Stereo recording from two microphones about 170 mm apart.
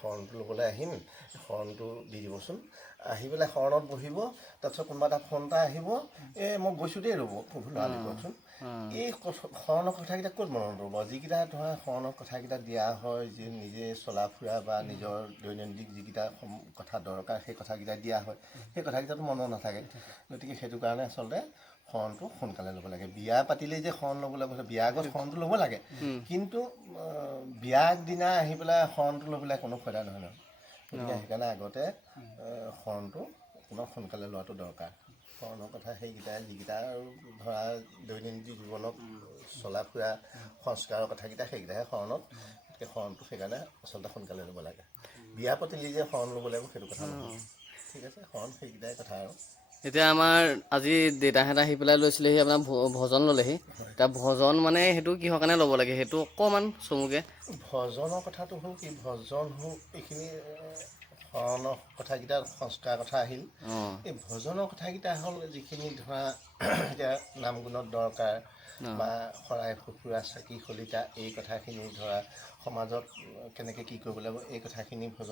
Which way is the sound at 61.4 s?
5° right (ahead or behind).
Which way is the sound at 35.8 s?
15° right (ahead or behind).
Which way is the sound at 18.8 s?
10° right (ahead or behind).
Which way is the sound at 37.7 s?
15° right (ahead or behind).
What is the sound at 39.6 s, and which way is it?
Speech, 15° right (ahead or behind).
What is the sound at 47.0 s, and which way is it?
Speech, centre (ahead or behind).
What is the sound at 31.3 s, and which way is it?
Speech, 10° right (ahead or behind).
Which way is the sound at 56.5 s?
Centre (ahead or behind).